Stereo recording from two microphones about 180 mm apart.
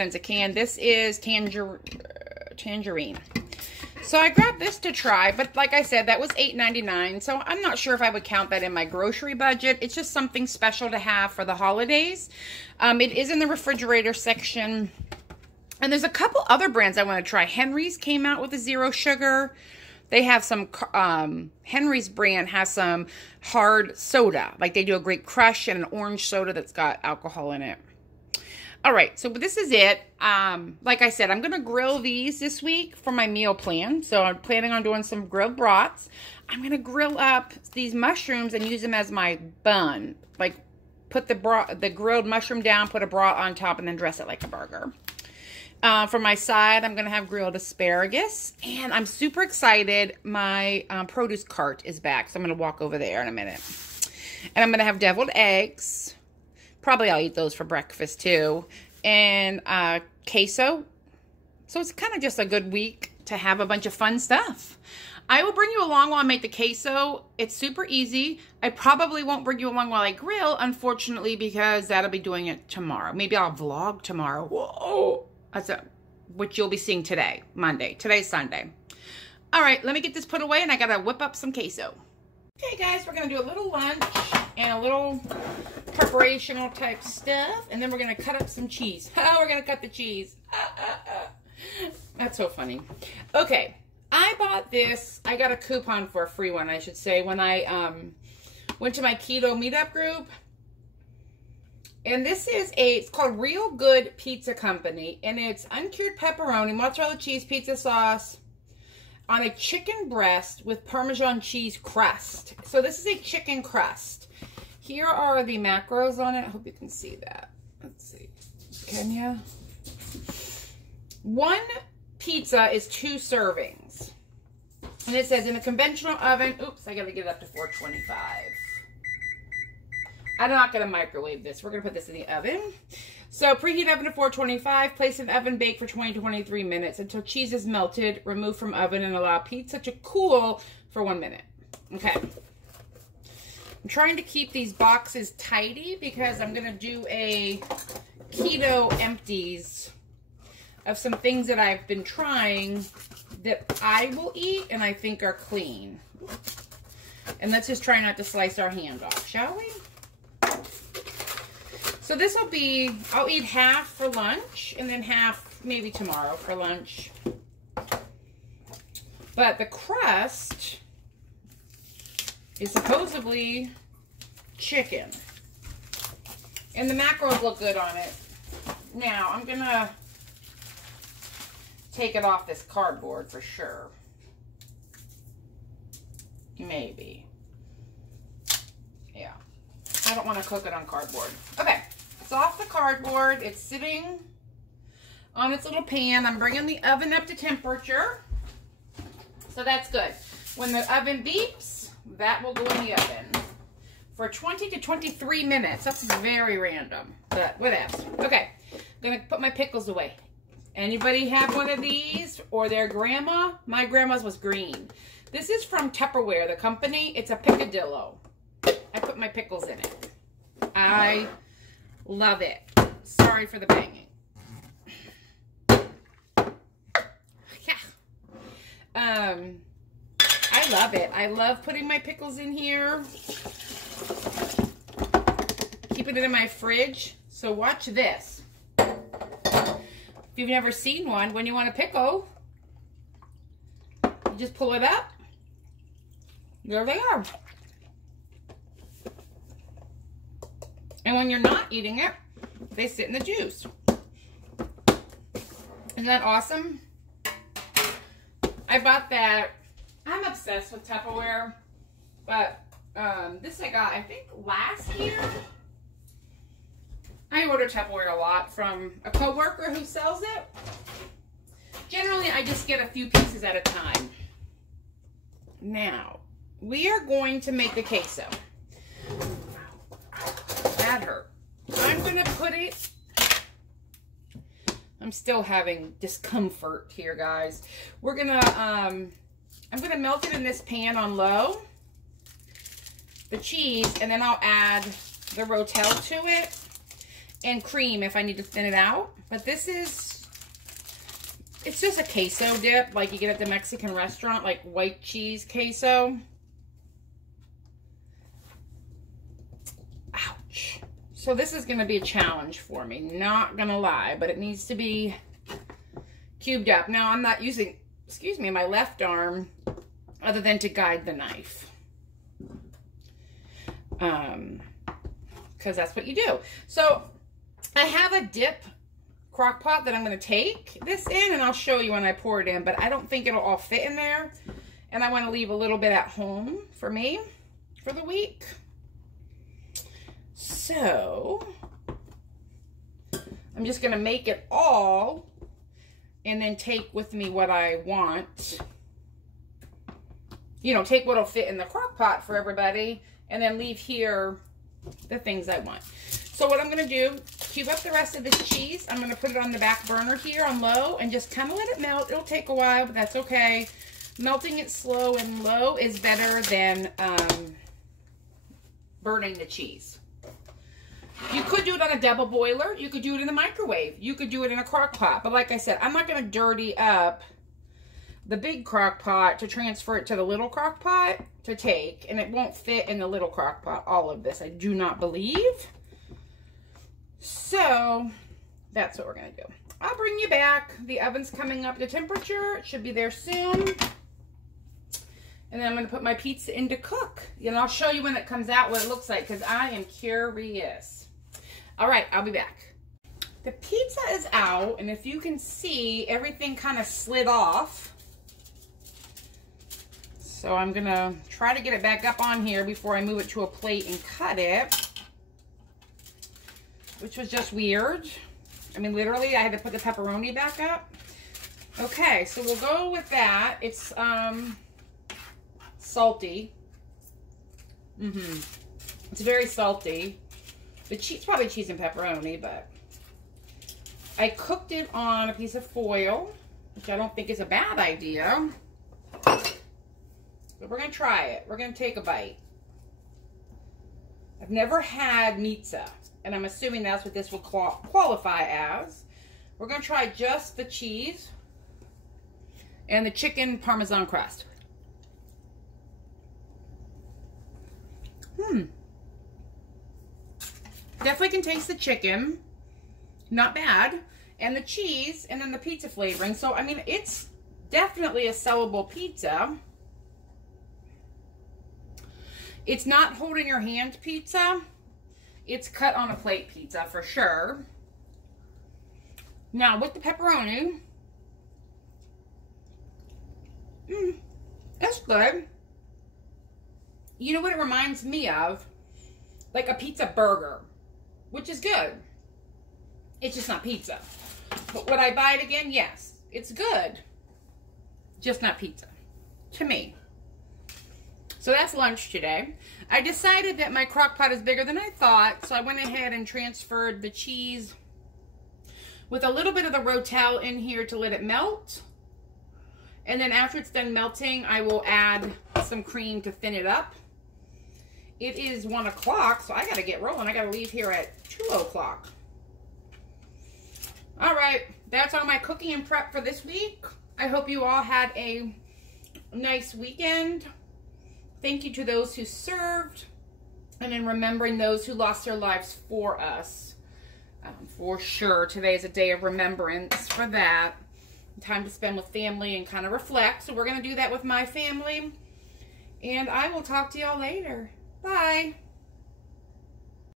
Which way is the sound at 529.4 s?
45° right (ahead or behind).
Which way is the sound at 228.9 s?
35° right (ahead or behind).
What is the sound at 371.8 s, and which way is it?
A woman's voice, 35° right (ahead or behind).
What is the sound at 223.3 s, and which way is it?
Speech, 55° right (ahead or behind).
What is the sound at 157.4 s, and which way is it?
Speech, 55° right (ahead or behind).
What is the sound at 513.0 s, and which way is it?
A woman's voice, 45° right (ahead or behind).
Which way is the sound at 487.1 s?
45° right (ahead or behind).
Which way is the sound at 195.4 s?
35° right (ahead or behind).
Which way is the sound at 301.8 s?
45° right (ahead or behind).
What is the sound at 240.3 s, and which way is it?
A woman's voice, 40° right (ahead or behind).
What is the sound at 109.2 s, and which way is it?
Speech, 35° right (ahead or behind).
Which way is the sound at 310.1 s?
30° right (ahead or behind).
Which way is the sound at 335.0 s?
35° right (ahead or behind).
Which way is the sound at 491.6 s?
40° right (ahead or behind).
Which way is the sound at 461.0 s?
70° right (ahead or behind).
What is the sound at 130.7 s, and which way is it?
A woman's voice, 35° right (ahead or behind).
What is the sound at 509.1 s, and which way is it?
A woman's voice, 40° right (ahead or behind).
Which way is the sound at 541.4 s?
50° right (ahead or behind).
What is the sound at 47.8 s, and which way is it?
A woman's voice, 5° left (ahead or behind).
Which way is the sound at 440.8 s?
35° right (ahead or behind).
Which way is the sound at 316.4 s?
45° right (ahead or behind).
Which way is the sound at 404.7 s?
35° right (ahead or behind).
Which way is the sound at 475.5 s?
55° right (ahead or behind).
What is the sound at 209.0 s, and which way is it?
Speech, 35° right (ahead or behind).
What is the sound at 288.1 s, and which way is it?
Speech, 35° right (ahead or behind).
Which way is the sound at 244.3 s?
40° right (ahead or behind).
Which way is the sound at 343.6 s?
30° right (ahead or behind).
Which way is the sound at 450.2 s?
35° right (ahead or behind).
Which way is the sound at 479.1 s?
45° right (ahead or behind).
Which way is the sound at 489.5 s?
35° right (ahead or behind).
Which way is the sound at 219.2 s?
40° right (ahead or behind).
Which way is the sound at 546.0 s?
45° right (ahead or behind).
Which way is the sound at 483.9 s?
50° right (ahead or behind).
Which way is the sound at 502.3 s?
50° right (ahead or behind).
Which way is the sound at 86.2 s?
45° right (ahead or behind).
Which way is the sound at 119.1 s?
35° right (ahead or behind).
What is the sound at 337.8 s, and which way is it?
A woman's voice, 40° right (ahead or behind).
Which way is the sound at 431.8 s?
40° right (ahead or behind).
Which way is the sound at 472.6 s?
50° right (ahead or behind).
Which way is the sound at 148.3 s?
50° right (ahead or behind).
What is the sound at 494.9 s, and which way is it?
A woman's voice, 35° right (ahead or behind).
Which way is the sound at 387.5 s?
35° right (ahead or behind).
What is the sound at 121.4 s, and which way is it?
A woman's voice, 30° right (ahead or behind).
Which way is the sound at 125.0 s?
30° right (ahead or behind).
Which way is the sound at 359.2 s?
45° right (ahead or behind).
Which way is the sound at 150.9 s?
45° right (ahead or behind).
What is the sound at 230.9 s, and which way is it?
A woman's voice, 45° right (ahead or behind).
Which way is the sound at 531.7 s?
45° right (ahead or behind).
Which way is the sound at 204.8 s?
50° right (ahead or behind).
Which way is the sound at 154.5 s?
45° right (ahead or behind).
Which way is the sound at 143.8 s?
45° right (ahead or behind).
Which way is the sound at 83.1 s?
35° right (ahead or behind).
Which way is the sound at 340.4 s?
45° right (ahead or behind).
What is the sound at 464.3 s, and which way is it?
A woman's voice, 50° right (ahead or behind).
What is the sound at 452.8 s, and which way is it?
A woman's voice, 45° right (ahead or behind).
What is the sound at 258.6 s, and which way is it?
Speech, 40° right (ahead or behind).